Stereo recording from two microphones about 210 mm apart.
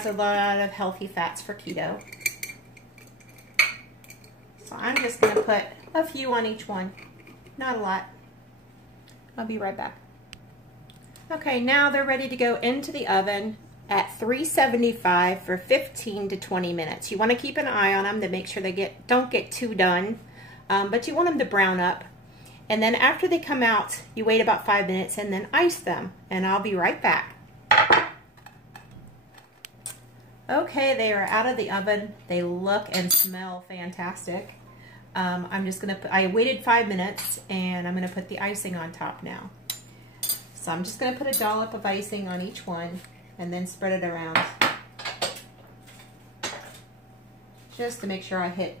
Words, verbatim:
a lot of healthy fats for keto. So I'm just going to put a few on each one. Not a lot. I'll be right back. Okay, now they're ready to go into the oven at three seventy-five for fifteen to twenty minutes. You want to keep an eye on them to make sure they get don't get too done, um, but you want them to brown up. And then after they come out, you wait about five minutes and then ice them. And I'll be right back. Okay, they are out of the oven. They look and smell fantastic. Um, I'm just gonna put, I waited five minutes and I'm gonna put the icing on top now. So I'm just gonna put a dollop of icing on each one and then spread it around. Just to make sure I hit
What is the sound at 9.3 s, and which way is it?
A woman's voice, 15° left (ahead or behind).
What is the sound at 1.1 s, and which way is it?
A woman's voice, 15° left (ahead or behind).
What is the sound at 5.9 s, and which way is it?
A woman's voice, 15° left (ahead or behind).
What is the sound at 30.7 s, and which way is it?
Speech, 15° left (ahead or behind).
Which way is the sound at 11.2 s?
15° left (ahead or behind).